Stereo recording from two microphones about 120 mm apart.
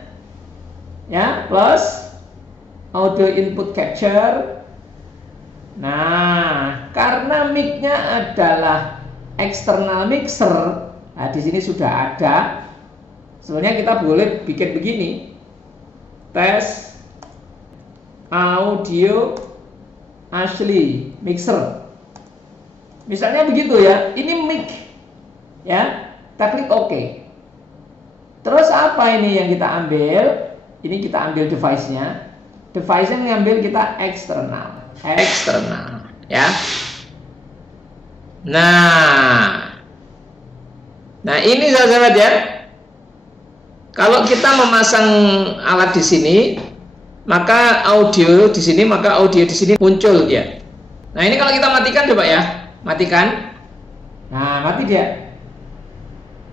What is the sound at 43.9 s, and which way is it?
A man's voice, centre (ahead or behind).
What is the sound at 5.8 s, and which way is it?
Livestock, 20° right (ahead or behind).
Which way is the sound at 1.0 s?
25° right (ahead or behind).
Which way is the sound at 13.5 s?
20° right (ahead or behind).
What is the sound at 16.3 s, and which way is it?
A man's voice, 15° right (ahead or behind).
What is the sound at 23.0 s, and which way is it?
Speech, 20° right (ahead or behind).